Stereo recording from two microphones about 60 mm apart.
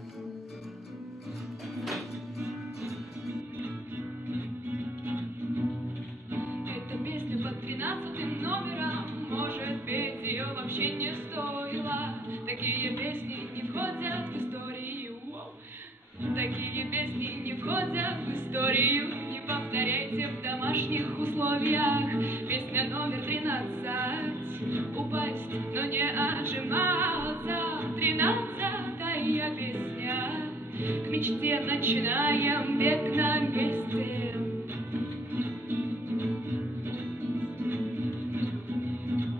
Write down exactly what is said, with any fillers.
Эта песня под двенадцатым номером, может, петь ее вообще не стоило. Такие песни не входят в историю. Такие песни не входят в историю. Не повторяйте в домашних условиях. Песня номер тринадцать. Упасть, но не отжиматься. Тринадцатая песня. К мечте начинаем бег на месте.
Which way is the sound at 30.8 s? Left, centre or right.
Right.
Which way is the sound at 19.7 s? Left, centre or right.
Right.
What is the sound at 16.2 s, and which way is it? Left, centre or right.
Music, right.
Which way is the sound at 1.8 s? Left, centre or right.
Centre.